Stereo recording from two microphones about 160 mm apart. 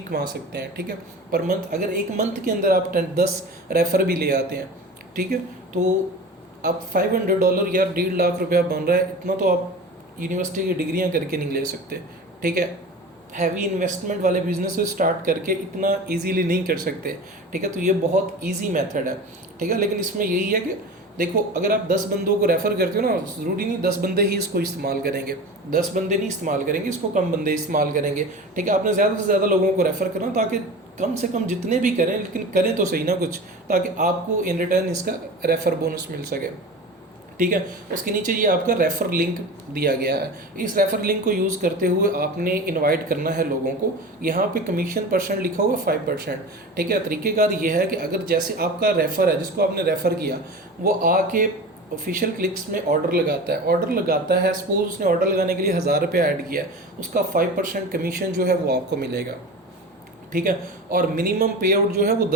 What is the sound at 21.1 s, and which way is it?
A man's voice, 60° right (ahead or behind).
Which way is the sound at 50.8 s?
60° right (ahead or behind).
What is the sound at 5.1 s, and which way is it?
Speech, 60° right (ahead or behind).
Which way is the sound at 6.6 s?
80° right.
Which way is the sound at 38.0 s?
60° right (ahead or behind).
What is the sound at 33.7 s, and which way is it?
Speech, 55° right (ahead or behind).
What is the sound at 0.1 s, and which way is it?
A man's voice, 85° right.